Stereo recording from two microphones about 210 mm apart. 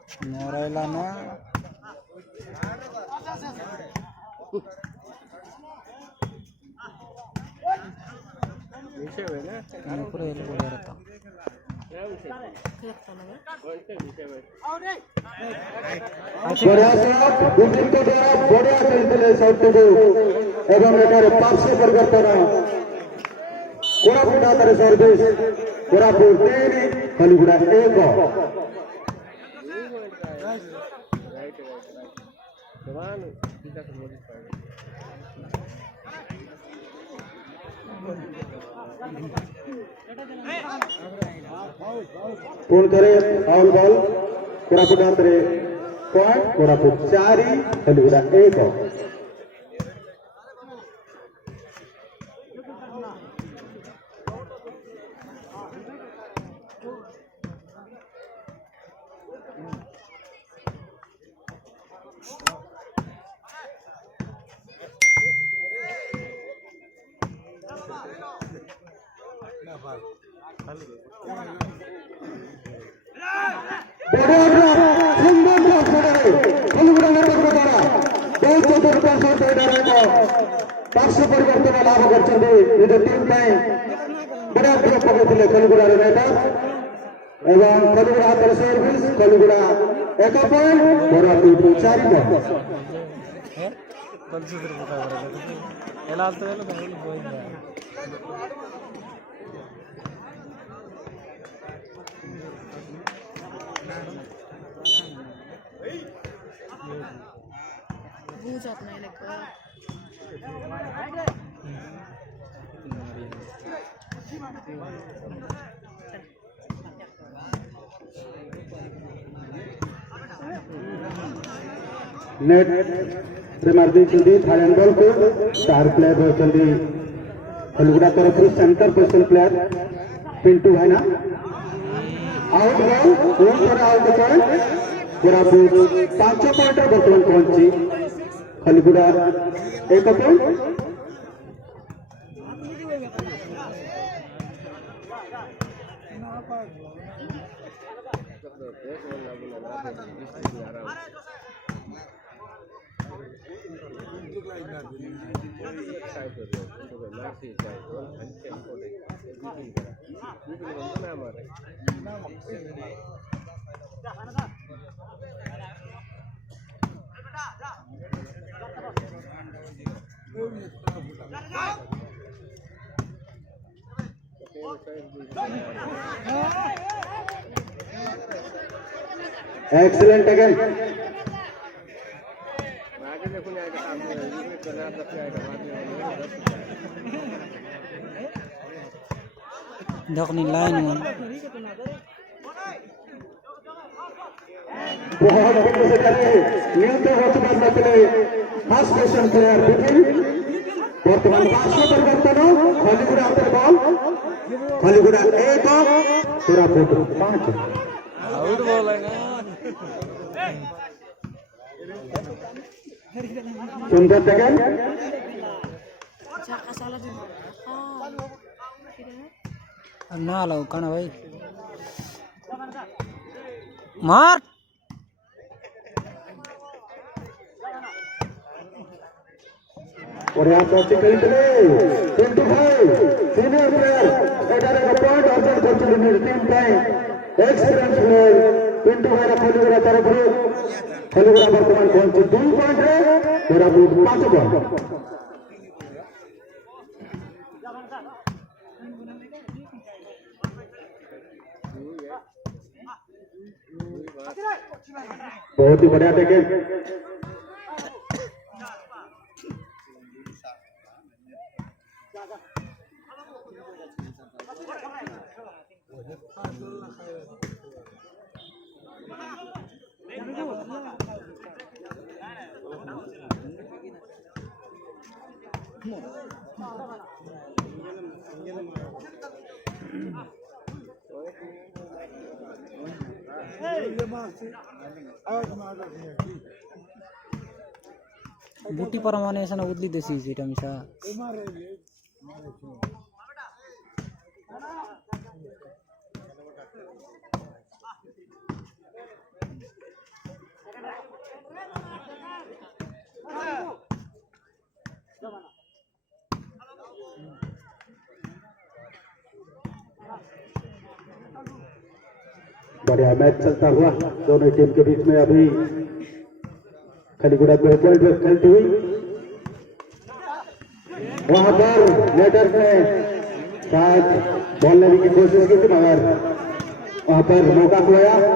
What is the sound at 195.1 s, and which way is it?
Speech, 45° left (ahead or behind).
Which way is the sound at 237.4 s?
50° left (ahead or behind).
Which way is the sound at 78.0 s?
55° left (ahead or behind).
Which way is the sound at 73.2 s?
Centre (ahead or behind).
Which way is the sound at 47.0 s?
50° left (ahead or behind).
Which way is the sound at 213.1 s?
40° right (ahead or behind).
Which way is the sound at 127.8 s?
45° left (ahead or behind).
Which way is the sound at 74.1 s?
50° left (ahead or behind).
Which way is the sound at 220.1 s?
20° left (ahead or behind).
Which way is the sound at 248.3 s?
10° right (ahead or behind).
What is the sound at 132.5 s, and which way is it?
Speech, 50° left (ahead or behind).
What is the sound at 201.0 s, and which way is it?
Chatter, 50° left (ahead or behind).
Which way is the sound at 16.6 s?
50° left (ahead or behind).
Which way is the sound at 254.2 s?
15° right (ahead or behind).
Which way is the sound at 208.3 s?
30° right (ahead or behind).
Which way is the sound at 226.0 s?
10° right (ahead or behind).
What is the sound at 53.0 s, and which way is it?
Basketball bounce, 10° left (ahead or behind).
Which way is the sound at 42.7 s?
45° left (ahead or behind).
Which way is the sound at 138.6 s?
50° left (ahead or behind).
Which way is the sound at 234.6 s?
50° left (ahead or behind).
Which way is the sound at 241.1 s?
50° left (ahead or behind).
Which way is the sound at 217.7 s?
40° left (ahead or behind).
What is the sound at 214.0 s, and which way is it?
A man's voice, 45° left (ahead or behind).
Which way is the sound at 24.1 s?
45° left (ahead or behind).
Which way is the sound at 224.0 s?
20° left (ahead or behind).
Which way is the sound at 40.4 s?
Centre (ahead or behind).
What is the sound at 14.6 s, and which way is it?
Speech, 5° left (ahead or behind).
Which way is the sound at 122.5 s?
50° left (ahead or behind).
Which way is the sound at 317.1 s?
50° left (ahead or behind).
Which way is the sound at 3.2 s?
5° left (ahead or behind).